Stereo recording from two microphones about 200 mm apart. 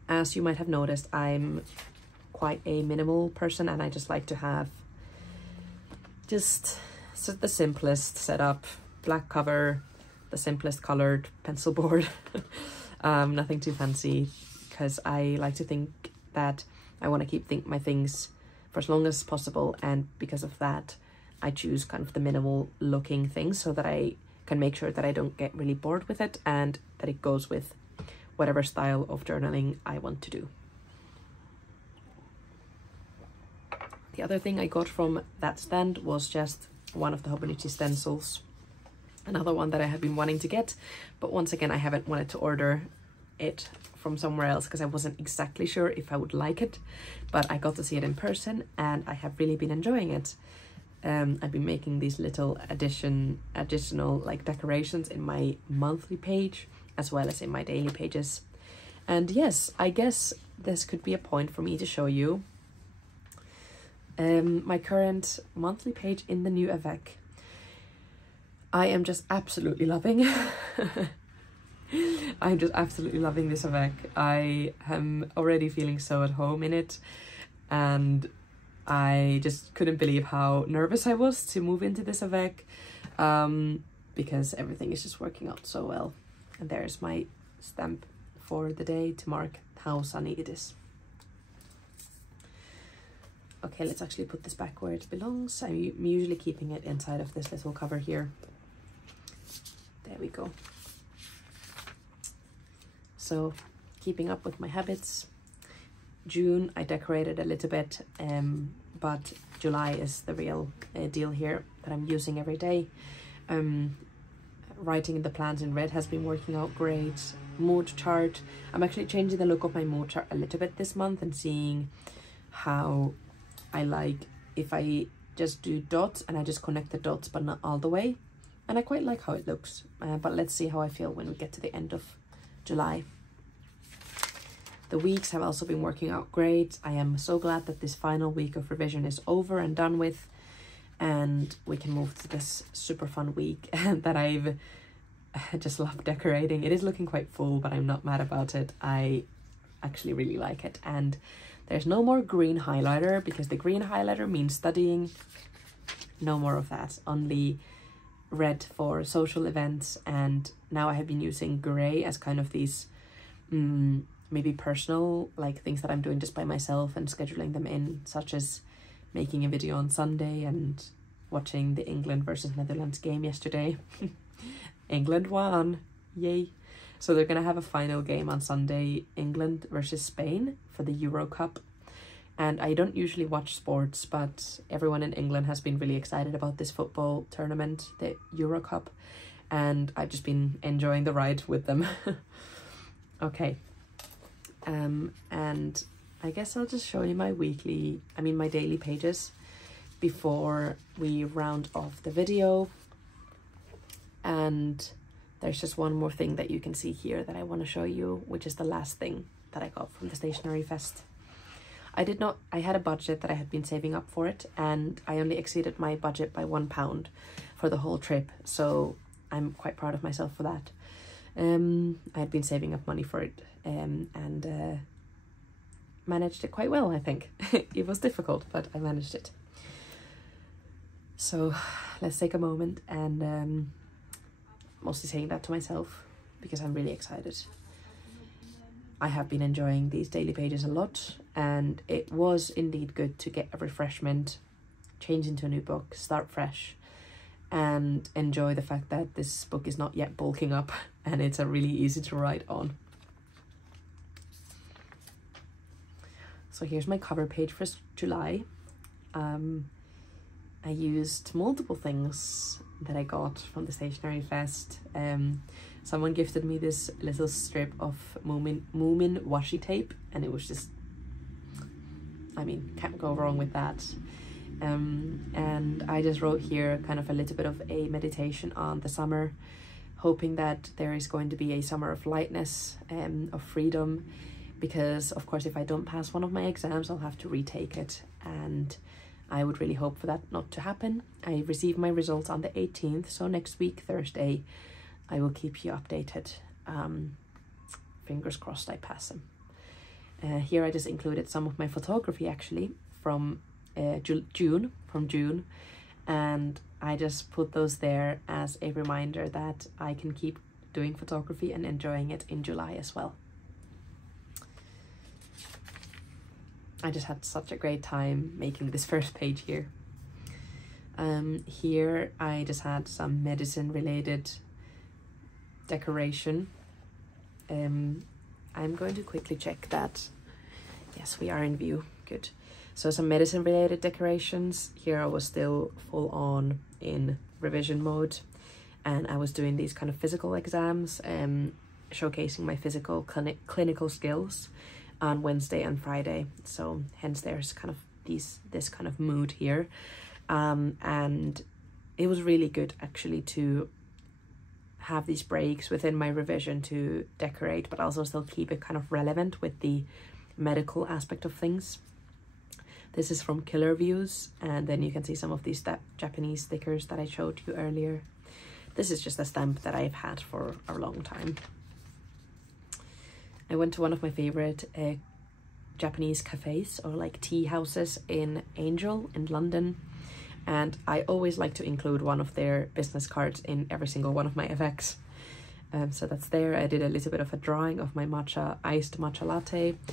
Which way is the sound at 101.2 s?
5° right (ahead or behind).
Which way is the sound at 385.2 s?
5° right (ahead or behind).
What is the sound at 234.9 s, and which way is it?
Speech, 15° right (ahead or behind).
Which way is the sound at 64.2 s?
10° right (ahead or behind).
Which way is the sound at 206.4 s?
10° right (ahead or behind).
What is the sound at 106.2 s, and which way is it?
Speech, 10° right (ahead or behind).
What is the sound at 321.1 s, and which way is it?
Speech, 10° right (ahead or behind).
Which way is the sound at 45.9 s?
5° right (ahead or behind).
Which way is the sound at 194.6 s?
5° right (ahead or behind).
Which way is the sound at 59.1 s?
15° right (ahead or behind).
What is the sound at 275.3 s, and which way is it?
A woman's voice, 10° right (ahead or behind).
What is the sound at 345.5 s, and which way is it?
Speech, 5° right (ahead or behind).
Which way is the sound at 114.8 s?
15° right (ahead or behind).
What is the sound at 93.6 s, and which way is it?
Speech, 15° right (ahead or behind).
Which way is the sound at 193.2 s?
5° right (ahead or behind).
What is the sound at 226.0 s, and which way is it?
Speech, 10° right (ahead or behind).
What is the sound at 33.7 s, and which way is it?
Speech, centre (ahead or behind).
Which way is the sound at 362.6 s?
5° right (ahead or behind).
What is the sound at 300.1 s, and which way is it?
Speech, 10° right (ahead or behind).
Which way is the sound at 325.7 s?
10° right (ahead or behind).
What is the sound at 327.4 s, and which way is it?
Speech, 10° right (ahead or behind).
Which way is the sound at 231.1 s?
20° right (ahead or behind).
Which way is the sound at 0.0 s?
10° right (ahead or behind).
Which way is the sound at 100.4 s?
10° right (ahead or behind).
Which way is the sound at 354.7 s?
5° right (ahead or behind).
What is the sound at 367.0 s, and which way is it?
Speech, 5° right (ahead or behind).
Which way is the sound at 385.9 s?
15° right (ahead or behind).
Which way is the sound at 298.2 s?
10° right (ahead or behind).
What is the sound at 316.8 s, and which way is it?
Speech, 15° right (ahead or behind).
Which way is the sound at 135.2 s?
15° right (ahead or behind).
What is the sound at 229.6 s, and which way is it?
Gasp, 20° right (ahead or behind).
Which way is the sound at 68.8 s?
10° right (ahead or behind).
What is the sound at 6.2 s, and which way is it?
A woman's voice, 15° right (ahead or behind).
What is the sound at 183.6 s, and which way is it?
Speech, 10° right (ahead or behind).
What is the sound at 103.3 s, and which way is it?
Speech, 5° right (ahead or behind).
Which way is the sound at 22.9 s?
5° right (ahead or behind).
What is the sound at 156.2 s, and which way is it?
A woman's voice, 5° right (ahead or behind).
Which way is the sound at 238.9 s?
15° right (ahead or behind).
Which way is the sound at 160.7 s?
10° right (ahead or behind).